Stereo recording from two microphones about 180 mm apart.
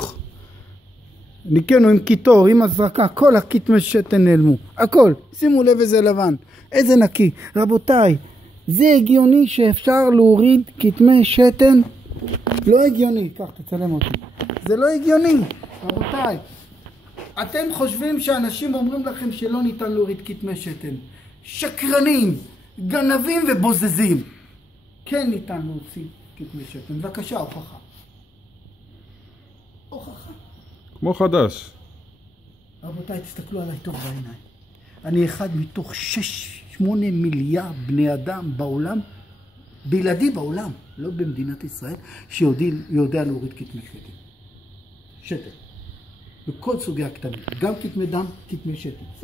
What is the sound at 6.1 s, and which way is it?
Speech, 5° left (ahead or behind).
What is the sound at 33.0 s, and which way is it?
Speech, 40° left (ahead or behind).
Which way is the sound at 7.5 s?
35° right (ahead or behind).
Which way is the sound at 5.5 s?
15° left (ahead or behind).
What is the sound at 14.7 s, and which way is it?
Speech, 10° left (ahead or behind).